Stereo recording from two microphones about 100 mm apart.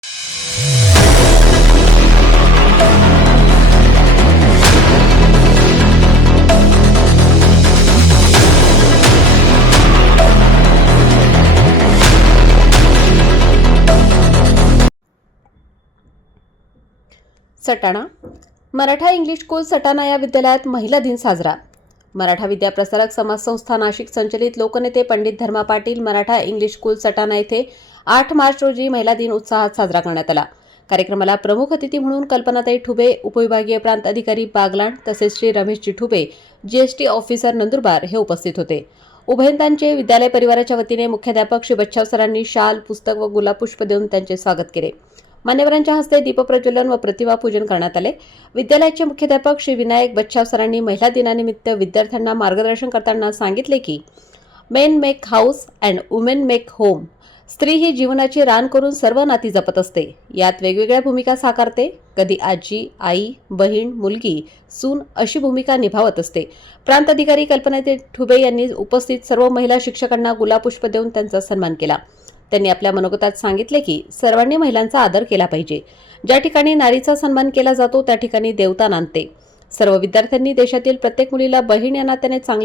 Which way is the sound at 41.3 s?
55° left (ahead or behind).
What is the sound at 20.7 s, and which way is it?
Speech, 35° left (ahead or behind).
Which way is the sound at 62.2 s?
55° left (ahead or behind).